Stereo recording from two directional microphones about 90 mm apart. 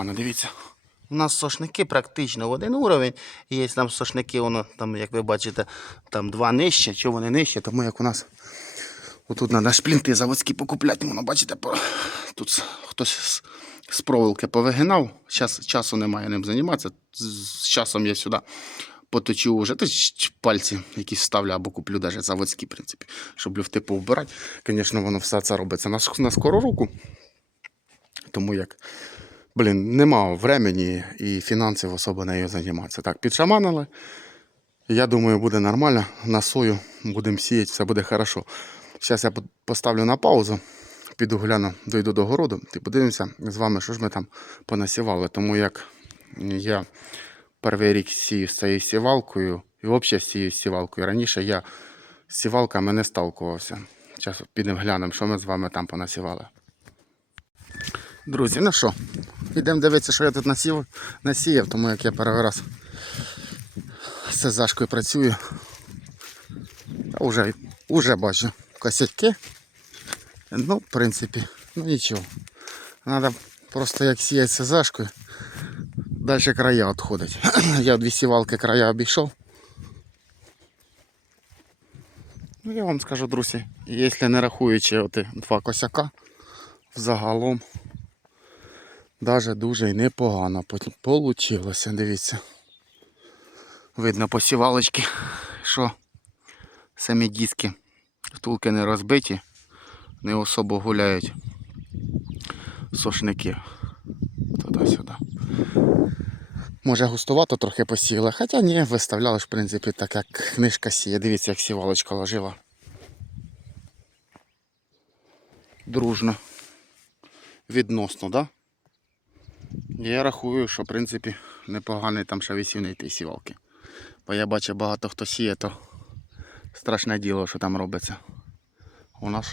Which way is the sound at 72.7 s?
25° right (ahead or behind).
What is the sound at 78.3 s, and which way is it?
Speech, 60° right (ahead or behind).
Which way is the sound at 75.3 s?
40° right (ahead or behind).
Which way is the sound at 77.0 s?
90° right.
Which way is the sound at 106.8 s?
60° right (ahead or behind).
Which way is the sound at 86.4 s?
50° right (ahead or behind).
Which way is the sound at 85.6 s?
60° right (ahead or behind).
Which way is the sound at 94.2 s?
20° right (ahead or behind).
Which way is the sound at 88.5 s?
20° right (ahead or behind).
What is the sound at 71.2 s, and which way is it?
Speech, 55° right (ahead or behind).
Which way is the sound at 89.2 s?
40° right (ahead or behind).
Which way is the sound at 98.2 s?
20° right (ahead or behind).